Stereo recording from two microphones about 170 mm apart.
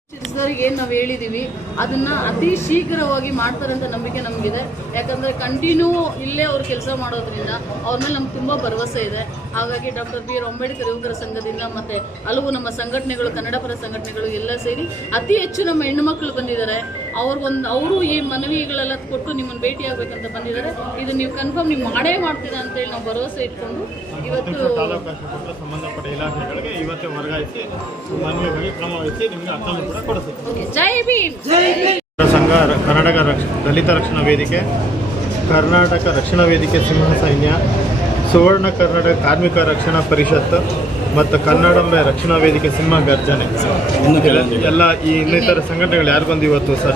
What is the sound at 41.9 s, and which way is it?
Speech, 5° left (ahead or behind).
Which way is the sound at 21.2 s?
10° left (ahead or behind).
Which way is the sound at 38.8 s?
10° left (ahead or behind).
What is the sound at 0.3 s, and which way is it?
A woman's voice, 15° left (ahead or behind).